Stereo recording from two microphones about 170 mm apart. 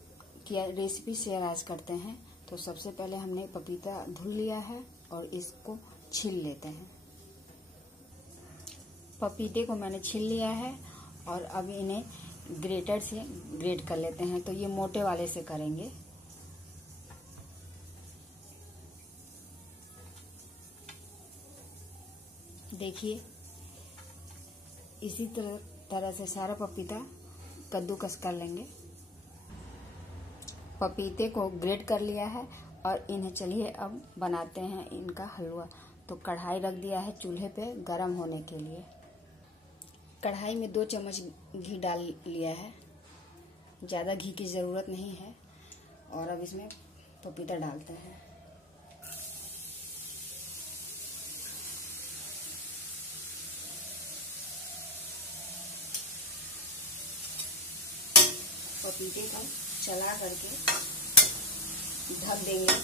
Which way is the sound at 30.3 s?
15° left (ahead or behind).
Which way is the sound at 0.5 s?
25° left (ahead or behind).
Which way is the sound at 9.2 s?
10° left (ahead or behind).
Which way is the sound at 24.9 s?
30° left (ahead or behind).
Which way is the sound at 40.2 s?
40° left (ahead or behind).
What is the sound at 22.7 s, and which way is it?
A woman's voice, 30° left (ahead or behind).